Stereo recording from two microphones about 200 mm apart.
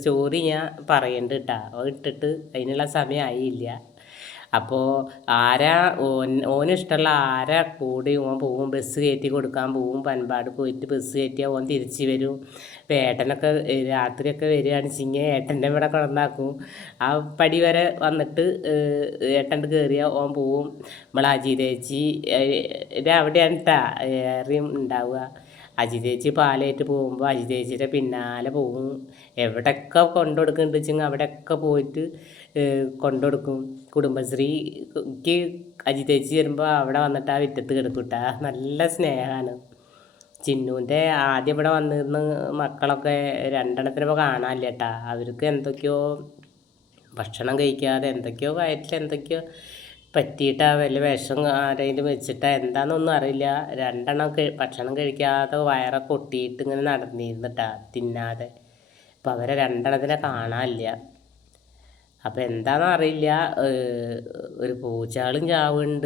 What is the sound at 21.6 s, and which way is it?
Speech, 5° right (ahead or behind).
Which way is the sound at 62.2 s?
Centre (ahead or behind).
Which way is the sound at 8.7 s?
5° right (ahead or behind).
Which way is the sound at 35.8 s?
5° right (ahead or behind).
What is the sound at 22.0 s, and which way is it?
Speech, centre (ahead or behind).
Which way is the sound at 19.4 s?
Centre (ahead or behind).